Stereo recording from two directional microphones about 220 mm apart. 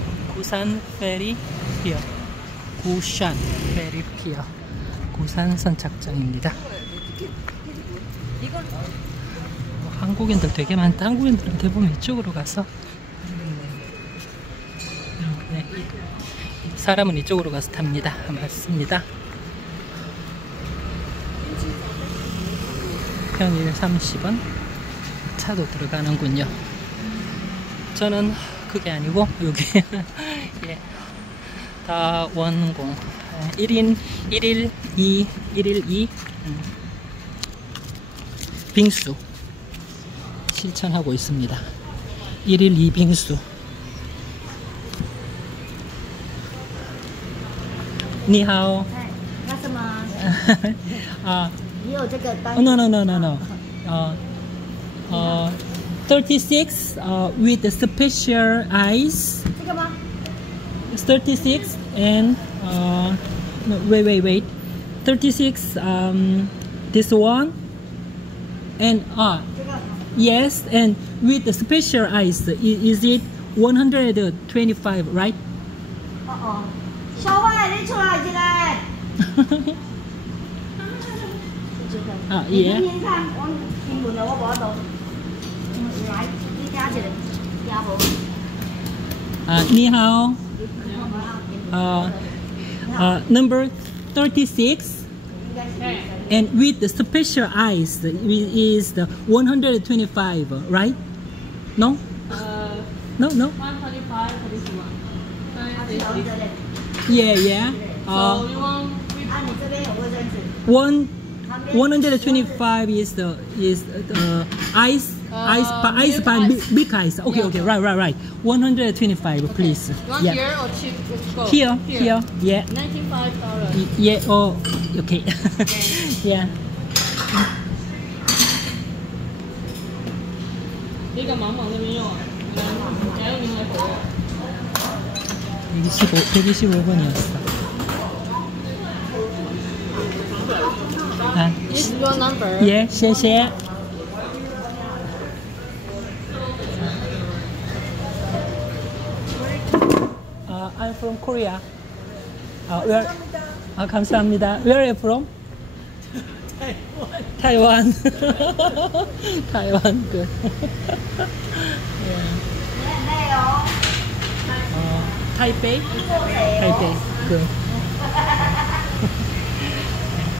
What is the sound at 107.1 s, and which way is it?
Speech, 15° left (ahead or behind).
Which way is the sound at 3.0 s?
Centre (ahead or behind).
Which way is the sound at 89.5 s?
25° left (ahead or behind).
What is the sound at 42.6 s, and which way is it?
Speech, 25° left (ahead or behind).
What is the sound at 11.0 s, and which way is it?
Speech, 25° right (ahead or behind).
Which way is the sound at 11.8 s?
5° right (ahead or behind).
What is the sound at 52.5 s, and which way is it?
Speech, 15° left (ahead or behind).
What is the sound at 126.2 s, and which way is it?
Speech, 20° left (ahead or behind).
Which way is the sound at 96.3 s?
5° left (ahead or behind).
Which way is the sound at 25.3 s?
10° right (ahead or behind).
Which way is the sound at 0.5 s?
5° left (ahead or behind).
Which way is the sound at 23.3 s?
10° right (ahead or behind).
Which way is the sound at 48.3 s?
5° left (ahead or behind).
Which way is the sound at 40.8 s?
25° left (ahead or behind).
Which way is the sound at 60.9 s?
20° left (ahead or behind).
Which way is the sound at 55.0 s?
20° left (ahead or behind).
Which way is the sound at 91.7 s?
Centre (ahead or behind).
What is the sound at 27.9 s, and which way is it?
Speech, 5° right (ahead or behind).